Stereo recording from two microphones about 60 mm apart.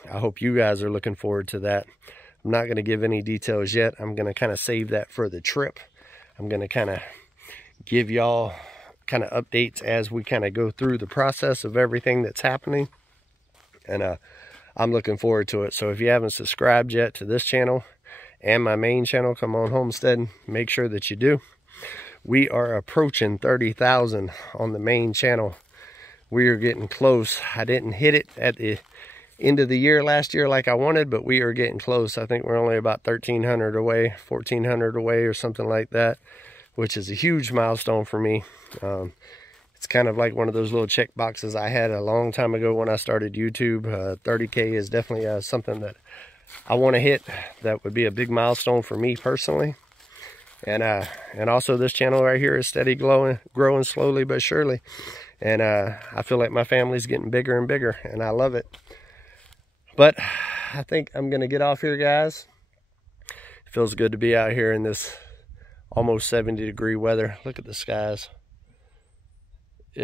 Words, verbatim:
I hope you guys are looking forward to that. I'm not going to give any details yet. I'm going to kind of save that for the trip. I'm going to kind of give y'all kind of updates as we kind of go through the process of everything that's happening. And uh, I'm looking forward to it. So if you haven't subscribed yet to this channel and my main channel, Come On Homestead, make sure that you do. We are approaching thirty thousand on the main channel. We are getting close. I didn't hit it at the end of the year last year like I wanted, but we are getting close. I think we're only about thirteen hundred away, fourteen hundred away or something like that, which is a huge milestone for me. Um, it's kind of like one of those little check boxes I had a long time ago when I started YouTube. Uh, thirty K is definitely uh, something that I want to hit. That would be a big milestone for me personally. And uh, and also this channel right here is steady growing, growing slowly but surely. And uh, I feel like my family's getting bigger and bigger, and I love it. But I think I'm going to get off here, guys. It feels good to be out here in this almost seventy degree weather. Look at the skies.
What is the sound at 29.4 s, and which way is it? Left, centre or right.
Speech, left.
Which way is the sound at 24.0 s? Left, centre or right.
Left.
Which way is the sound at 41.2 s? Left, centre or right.
Left.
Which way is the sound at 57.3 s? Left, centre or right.
Left.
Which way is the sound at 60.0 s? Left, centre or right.
Left.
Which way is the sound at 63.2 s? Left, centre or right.
Left.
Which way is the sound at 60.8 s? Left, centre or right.
Left.